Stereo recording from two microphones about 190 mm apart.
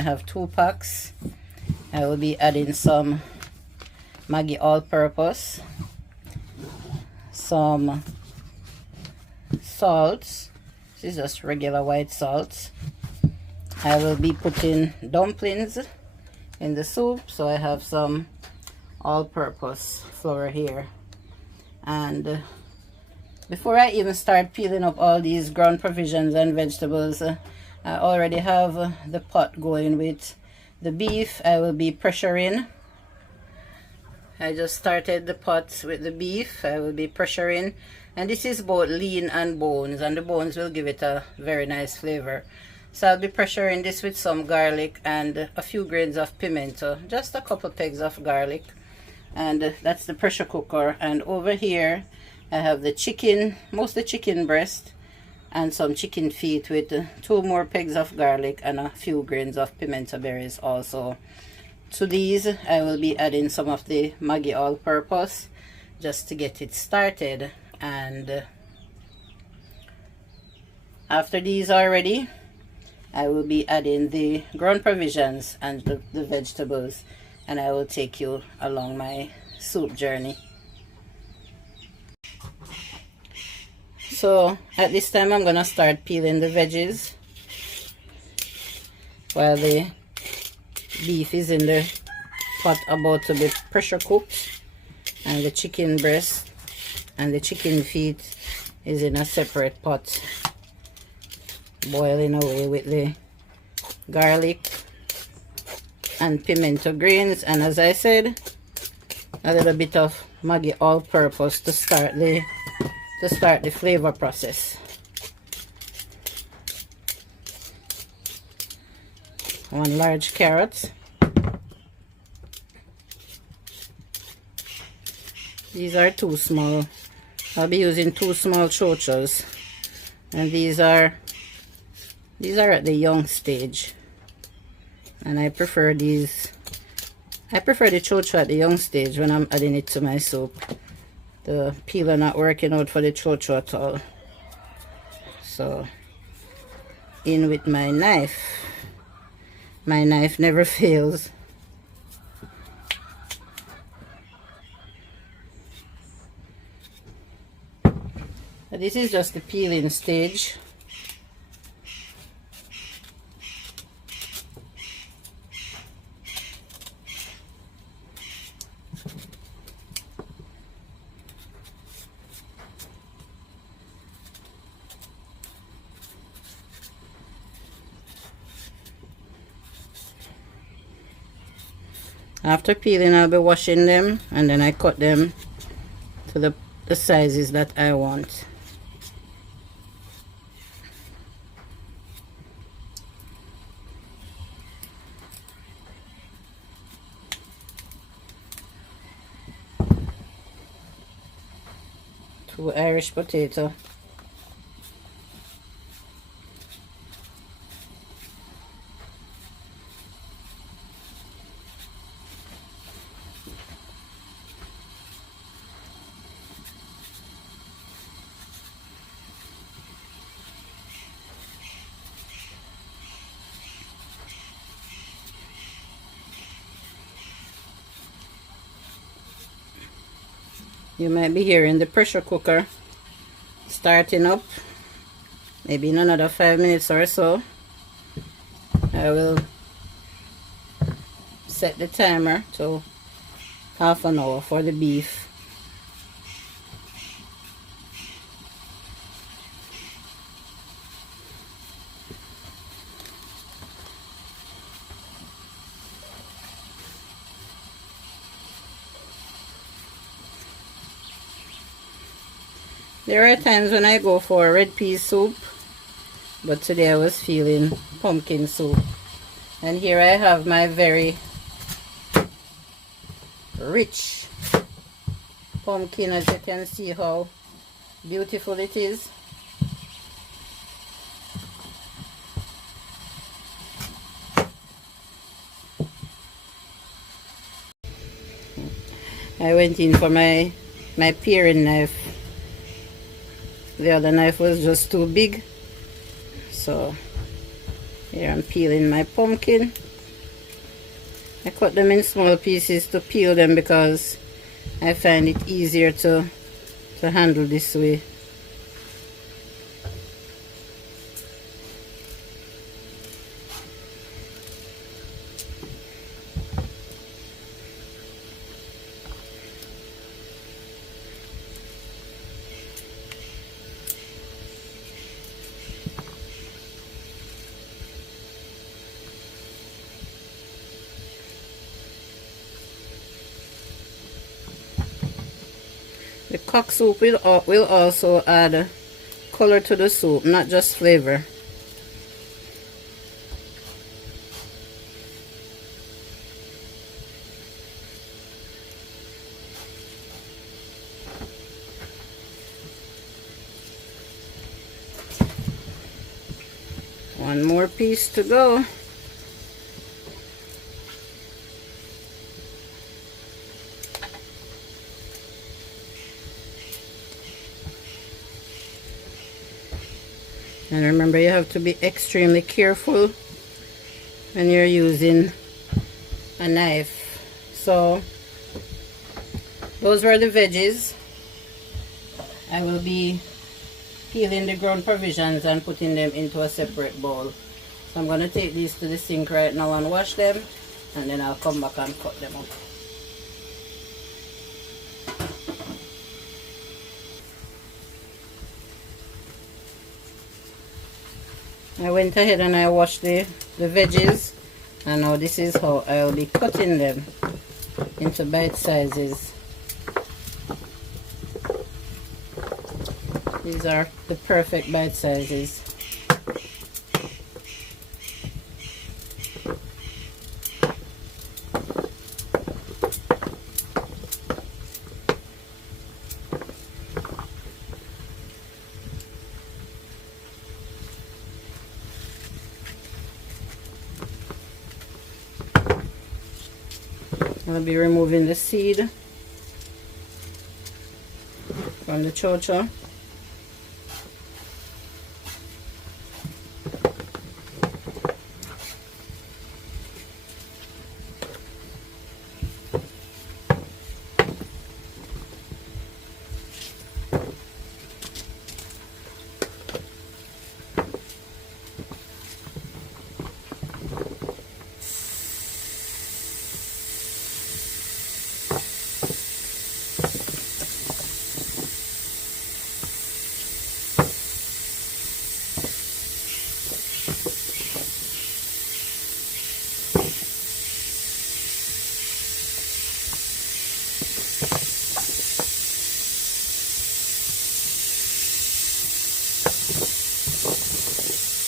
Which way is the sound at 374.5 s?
45° left (ahead or behind).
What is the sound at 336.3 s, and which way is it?
A woman's voice, 45° left (ahead or behind).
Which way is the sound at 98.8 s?
35° right (ahead or behind).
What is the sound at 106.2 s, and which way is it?
Speech, 35° right (ahead or behind).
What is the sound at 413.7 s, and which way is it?
Speech, 35° left (ahead or behind).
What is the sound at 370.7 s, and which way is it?
Speech, 50° left (ahead or behind).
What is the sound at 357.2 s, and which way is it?
Speech, 45° left (ahead or behind).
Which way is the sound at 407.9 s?
35° left (ahead or behind).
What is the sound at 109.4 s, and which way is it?
Speech, 40° right (ahead or behind).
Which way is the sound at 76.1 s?
15° left (ahead or behind).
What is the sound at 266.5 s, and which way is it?
Speech, 35° right (ahead or behind).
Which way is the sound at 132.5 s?
35° right (ahead or behind).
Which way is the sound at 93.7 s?
40° right (ahead or behind).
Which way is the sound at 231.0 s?
35° right (ahead or behind).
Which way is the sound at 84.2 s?
35° right (ahead or behind).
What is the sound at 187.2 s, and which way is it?
Speech, 40° right (ahead or behind).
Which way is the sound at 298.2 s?
45° left (ahead or behind).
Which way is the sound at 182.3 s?
40° right (ahead or behind).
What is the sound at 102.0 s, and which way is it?
Speech, 35° right (ahead or behind).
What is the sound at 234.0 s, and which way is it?
Speech, 40° right (ahead or behind).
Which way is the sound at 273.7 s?
20° right (ahead or behind).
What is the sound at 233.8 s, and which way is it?
Speech, 40° right (ahead or behind).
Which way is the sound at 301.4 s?
40° left (ahead or behind).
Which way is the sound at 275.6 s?
25° right (ahead or behind).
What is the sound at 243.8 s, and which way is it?
Speech, 35° right (ahead or behind).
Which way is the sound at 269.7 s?
30° right (ahead or behind).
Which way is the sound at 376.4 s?
40° left (ahead or behind).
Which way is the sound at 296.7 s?
40° left (ahead or behind).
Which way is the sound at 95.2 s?
40° right (ahead or behind).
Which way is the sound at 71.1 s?
10° left (ahead or behind).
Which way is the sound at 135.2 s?
40° right (ahead or behind).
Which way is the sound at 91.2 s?
35° right (ahead or behind).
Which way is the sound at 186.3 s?
40° right (ahead or behind).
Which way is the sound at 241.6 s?
30° right (ahead or behind).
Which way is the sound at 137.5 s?
35° right (ahead or behind).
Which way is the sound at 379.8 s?
45° left (ahead or behind).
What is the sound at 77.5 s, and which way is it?
Speech, centre (ahead or behind).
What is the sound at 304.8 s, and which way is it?
Speech, 40° left (ahead or behind).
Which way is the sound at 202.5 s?
30° right (ahead or behind).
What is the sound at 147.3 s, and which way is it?
Speech, 40° right (ahead or behind).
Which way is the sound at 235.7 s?
40° right (ahead or behind).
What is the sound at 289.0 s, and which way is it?
A man's voice, 35° left (ahead or behind).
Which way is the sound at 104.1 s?
35° right (ahead or behind).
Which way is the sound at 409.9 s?
Centre (ahead or behind).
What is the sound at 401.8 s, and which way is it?
Speech, 40° left (ahead or behind).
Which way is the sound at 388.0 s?
30° left (ahead or behind).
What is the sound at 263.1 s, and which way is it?
Speech, 35° right (ahead or behind).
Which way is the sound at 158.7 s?
35° right (ahead or behind).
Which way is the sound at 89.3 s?
30° right (ahead or behind).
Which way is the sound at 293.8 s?
40° left (ahead or behind).